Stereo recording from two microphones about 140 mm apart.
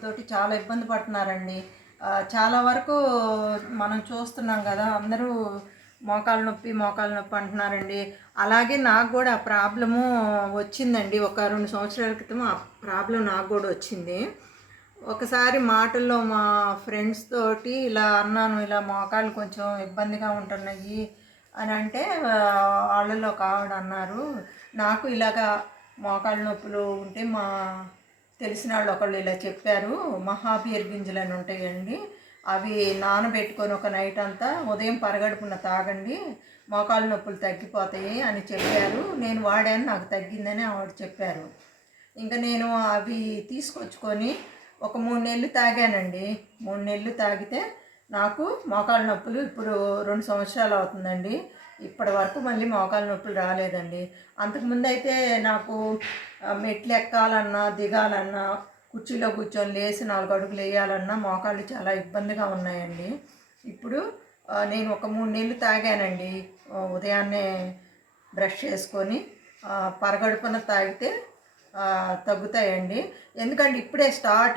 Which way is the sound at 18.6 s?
25° left (ahead or behind).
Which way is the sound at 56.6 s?
25° left (ahead or behind).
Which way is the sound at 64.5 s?
20° left (ahead or behind).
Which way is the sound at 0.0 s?
25° left (ahead or behind).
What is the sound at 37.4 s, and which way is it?
A woman's voice, 25° left (ahead or behind).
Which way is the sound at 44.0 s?
25° left (ahead or behind).